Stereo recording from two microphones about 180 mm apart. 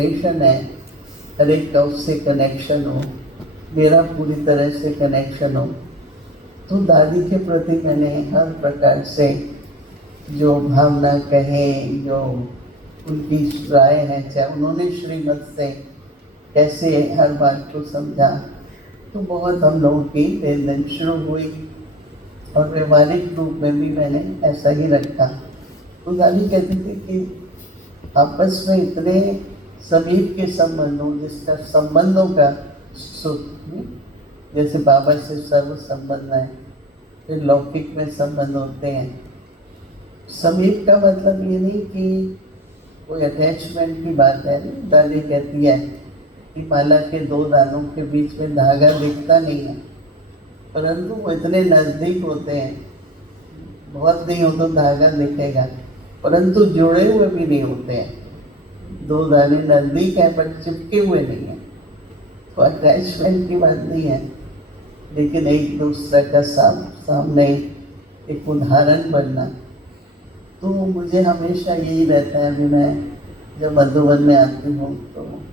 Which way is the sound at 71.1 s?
30° right (ahead or behind).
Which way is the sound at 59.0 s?
30° right (ahead or behind).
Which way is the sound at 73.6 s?
30° right (ahead or behind).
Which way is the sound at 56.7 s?
30° right (ahead or behind).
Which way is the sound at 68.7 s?
30° right (ahead or behind).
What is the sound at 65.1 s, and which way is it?
Speech, 30° right (ahead or behind).